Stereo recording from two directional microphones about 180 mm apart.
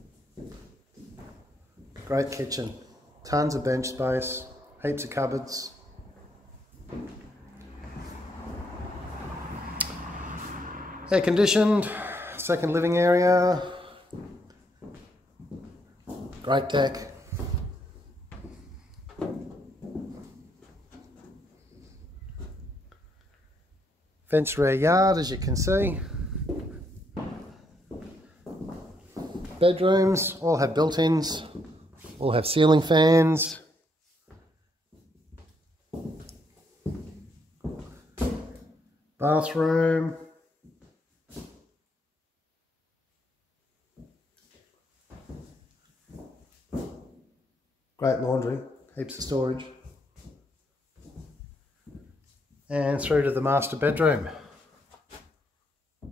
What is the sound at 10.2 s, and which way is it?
Vehicle, 50° right (ahead or behind).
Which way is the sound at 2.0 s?
15° right (ahead or behind).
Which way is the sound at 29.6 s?
30° right (ahead or behind).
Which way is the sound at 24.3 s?
15° right (ahead or behind).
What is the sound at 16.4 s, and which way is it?
Speech, 25° right (ahead or behind).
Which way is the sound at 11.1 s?
5° right (ahead or behind).